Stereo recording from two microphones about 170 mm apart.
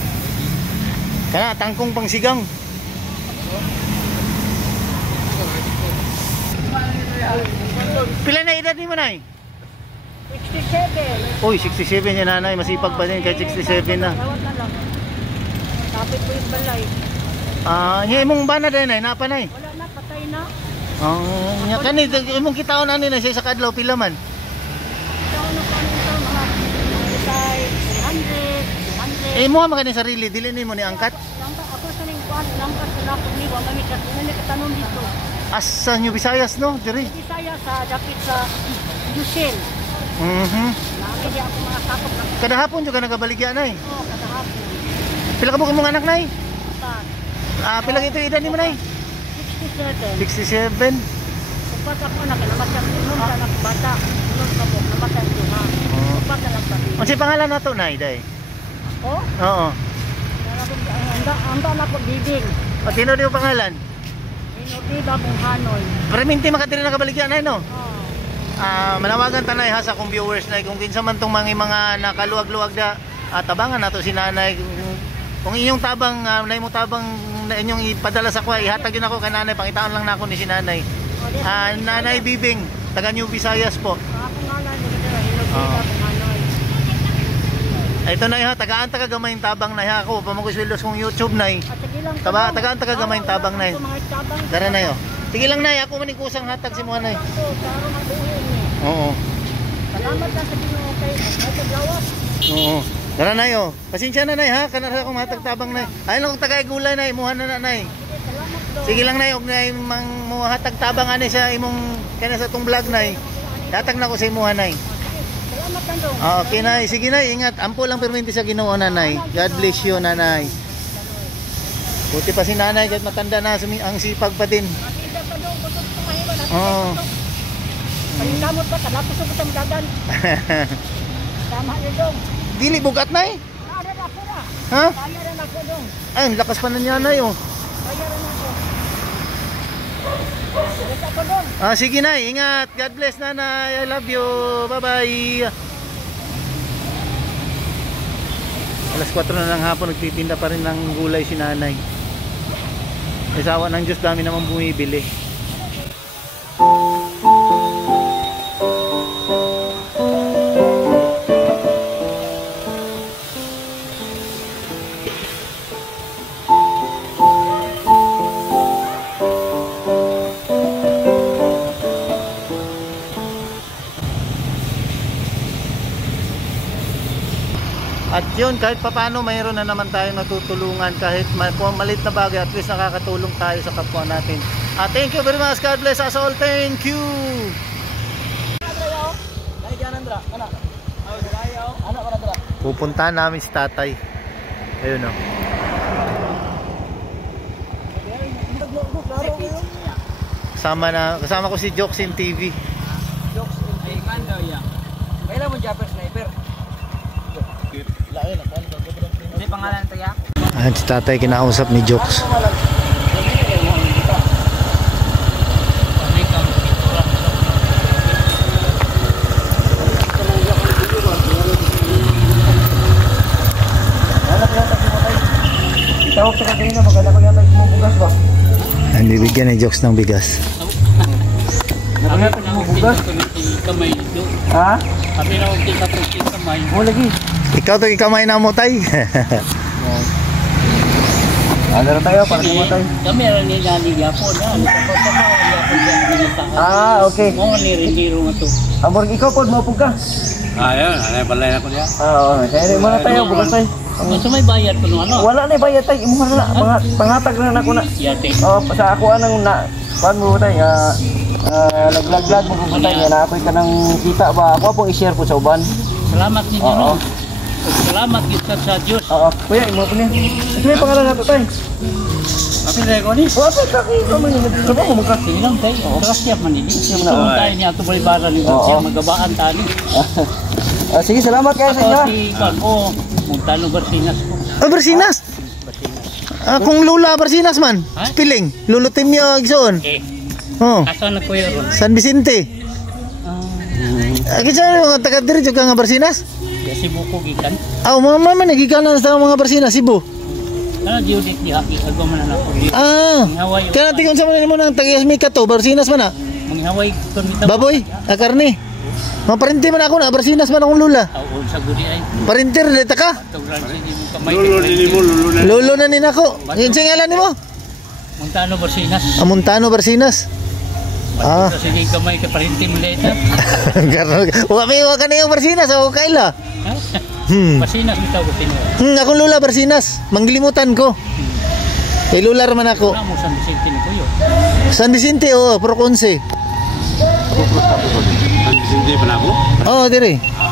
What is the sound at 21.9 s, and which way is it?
Speech, 35° left (ahead or behind).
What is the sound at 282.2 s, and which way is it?
Speech, 15° right (ahead or behind).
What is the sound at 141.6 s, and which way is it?
Speech, 15° left (ahead or behind).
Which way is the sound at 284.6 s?
15° left (ahead or behind).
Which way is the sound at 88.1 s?
15° left (ahead or behind).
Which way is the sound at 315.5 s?
25° left (ahead or behind).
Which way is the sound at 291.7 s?
15° left (ahead or behind).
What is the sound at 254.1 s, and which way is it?
Speech, 10° right (ahead or behind).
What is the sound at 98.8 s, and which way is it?
Speech, 20° left (ahead or behind).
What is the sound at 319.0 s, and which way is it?
Speech, 25° left (ahead or behind).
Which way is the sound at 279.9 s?
25° left (ahead or behind).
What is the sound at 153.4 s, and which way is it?
Speech, 10° left (ahead or behind).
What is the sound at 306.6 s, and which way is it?
Speech, 15° right (ahead or behind).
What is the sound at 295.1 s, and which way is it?
Speech, 20° left (ahead or behind).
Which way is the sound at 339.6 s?
35° left (ahead or behind).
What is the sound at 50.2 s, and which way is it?
Speech, 20° left (ahead or behind).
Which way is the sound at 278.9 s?
20° right (ahead or behind).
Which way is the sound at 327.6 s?
15° right (ahead or behind).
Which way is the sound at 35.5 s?
20° left (ahead or behind).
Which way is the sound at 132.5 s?
15° left (ahead or behind).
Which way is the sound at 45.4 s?
20° left (ahead or behind).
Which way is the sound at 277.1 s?
5° left (ahead or behind).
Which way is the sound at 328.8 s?
25° left (ahead or behind).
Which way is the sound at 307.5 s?
35° left (ahead or behind).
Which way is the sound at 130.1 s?
10° left (ahead or behind).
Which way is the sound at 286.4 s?
15° left (ahead or behind).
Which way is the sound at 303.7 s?
40° left (ahead or behind).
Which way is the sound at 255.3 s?
5° left (ahead or behind).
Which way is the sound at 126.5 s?
10° left (ahead or behind).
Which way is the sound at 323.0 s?
25° left (ahead or behind).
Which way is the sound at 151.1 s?
5° left (ahead or behind).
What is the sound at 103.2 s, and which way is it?
Speech, 15° left (ahead or behind).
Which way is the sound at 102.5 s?
5° right (ahead or behind).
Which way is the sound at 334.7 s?
25° left (ahead or behind).